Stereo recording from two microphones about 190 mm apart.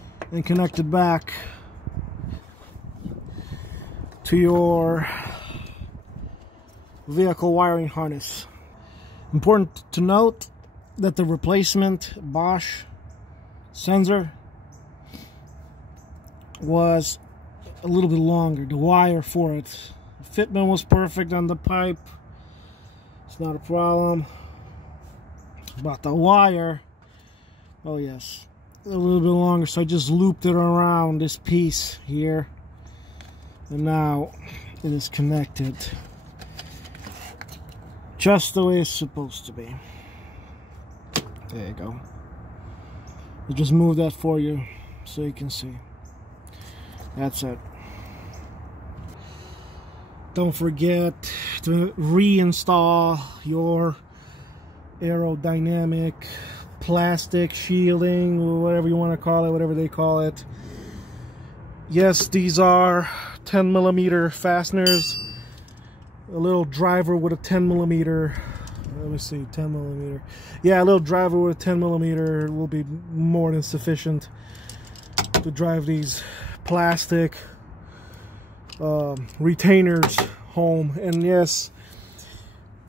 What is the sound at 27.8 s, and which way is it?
Speech, 30° left (ahead or behind).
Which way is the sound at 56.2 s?
60° right (ahead or behind).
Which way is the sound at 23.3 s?
35° left (ahead or behind).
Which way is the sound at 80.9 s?
15° right (ahead or behind).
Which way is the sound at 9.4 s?
15° left (ahead or behind).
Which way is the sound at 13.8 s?
30° left (ahead or behind).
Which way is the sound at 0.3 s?
15° left (ahead or behind).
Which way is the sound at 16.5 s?
30° left (ahead or behind).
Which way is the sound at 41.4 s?
Centre (ahead or behind).